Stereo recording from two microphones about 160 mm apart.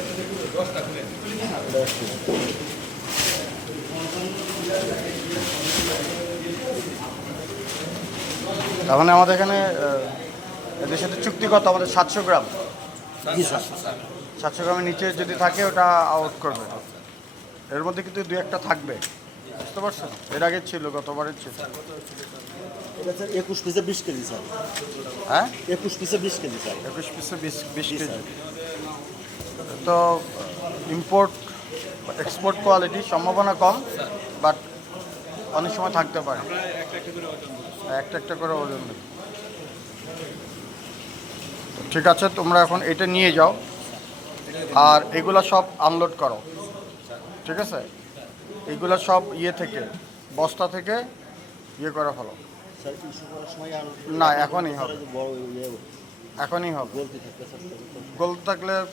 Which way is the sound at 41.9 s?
10° right (ahead or behind).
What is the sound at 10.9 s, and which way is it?
A man's voice, 20° right (ahead or behind).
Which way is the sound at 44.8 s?
5° right (ahead or behind).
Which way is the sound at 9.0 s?
25° right (ahead or behind).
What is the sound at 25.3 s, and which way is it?
Speech, 15° right (ahead or behind).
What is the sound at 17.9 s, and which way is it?
Speech, 15° right (ahead or behind).